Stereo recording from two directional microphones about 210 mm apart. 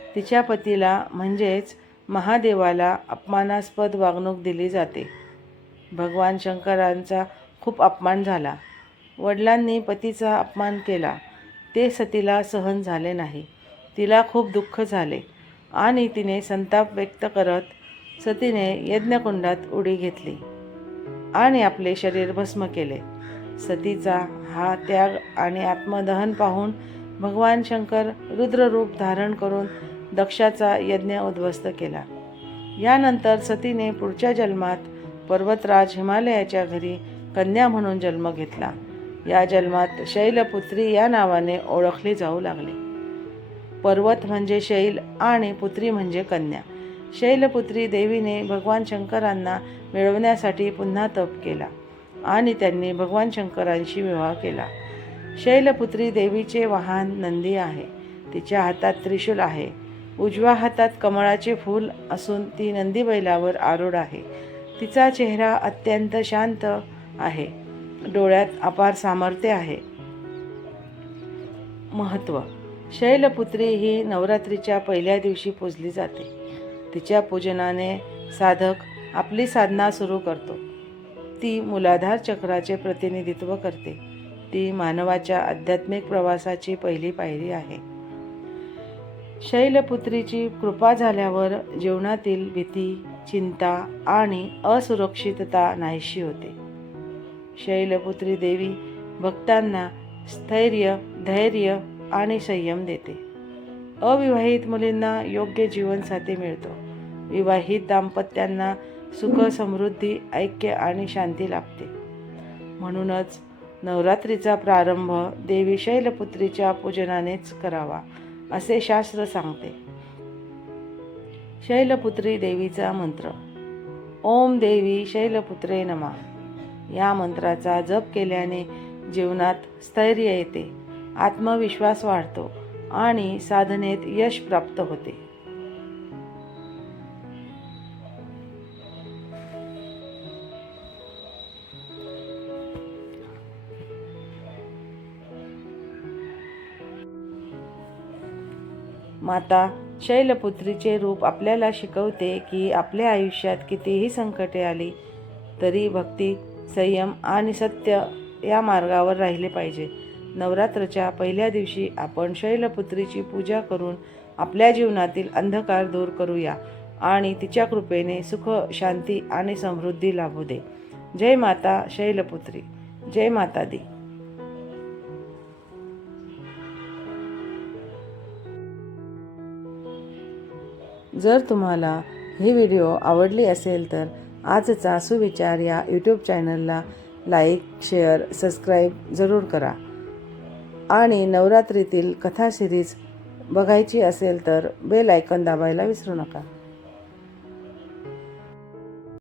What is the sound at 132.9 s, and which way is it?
Speech, 5° left (ahead or behind).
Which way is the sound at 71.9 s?
5° left (ahead or behind).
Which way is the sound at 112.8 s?
Centre (ahead or behind).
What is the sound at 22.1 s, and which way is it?
A woman's voice, centre (ahead or behind).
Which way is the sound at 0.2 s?
5° left (ahead or behind).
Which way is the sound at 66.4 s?
Centre (ahead or behind).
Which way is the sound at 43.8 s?
Centre (ahead or behind).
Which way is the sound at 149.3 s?
5° left (ahead or behind).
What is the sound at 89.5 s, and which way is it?
Speech, 5° left (ahead or behind).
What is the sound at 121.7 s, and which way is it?
A woman's voice, 5° left (ahead or behind).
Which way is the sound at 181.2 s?
20° left (ahead or behind).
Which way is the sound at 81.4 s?
Centre (ahead or behind).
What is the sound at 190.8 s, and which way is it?
Speech, 15° left (ahead or behind).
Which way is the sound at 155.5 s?
5° left (ahead or behind).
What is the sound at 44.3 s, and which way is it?
Speech, centre (ahead or behind).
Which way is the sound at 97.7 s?
5° left (ahead or behind).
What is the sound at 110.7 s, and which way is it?
A woman's voice, centre (ahead or behind).